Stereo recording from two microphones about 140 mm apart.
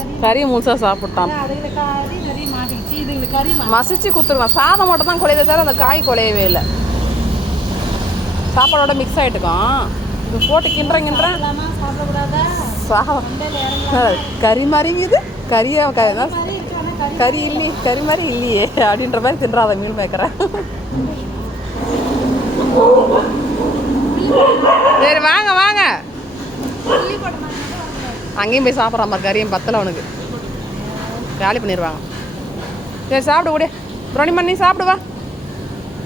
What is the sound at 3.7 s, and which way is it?
Speech, 10° left (ahead or behind).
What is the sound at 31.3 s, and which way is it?
Speech, centre (ahead or behind).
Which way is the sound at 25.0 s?
Centre (ahead or behind).